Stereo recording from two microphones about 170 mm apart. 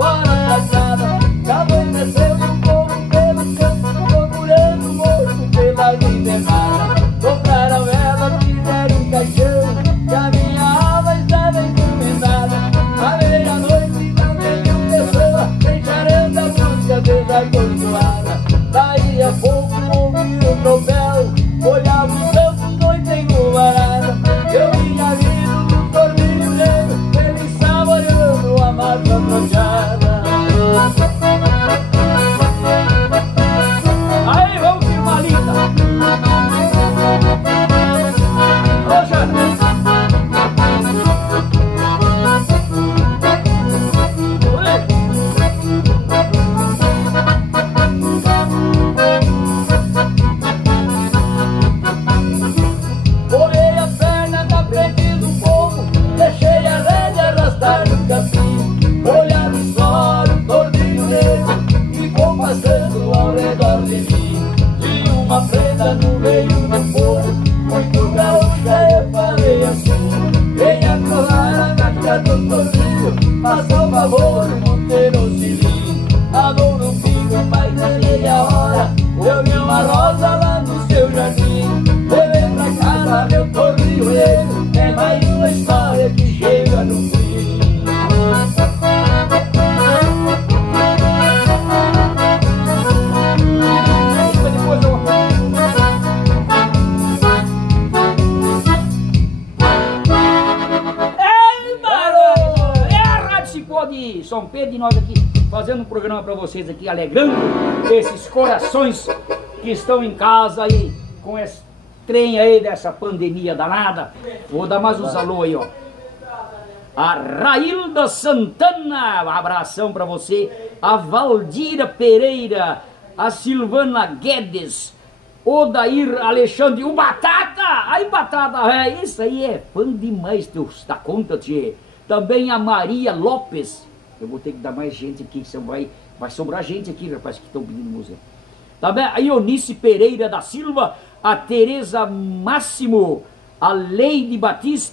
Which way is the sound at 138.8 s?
25° left (ahead or behind).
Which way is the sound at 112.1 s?
25° left (ahead or behind).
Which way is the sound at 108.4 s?
30° left (ahead or behind).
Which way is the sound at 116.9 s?
25° left (ahead or behind).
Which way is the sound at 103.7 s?
25° left (ahead or behind).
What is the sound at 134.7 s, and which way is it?
A man's voice, 20° left (ahead or behind).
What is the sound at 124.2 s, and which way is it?
A man's voice, 25° left (ahead or behind).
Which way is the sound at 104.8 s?
55° left (ahead or behind).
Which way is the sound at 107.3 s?
10° left (ahead or behind).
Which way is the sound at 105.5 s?
25° left (ahead or behind).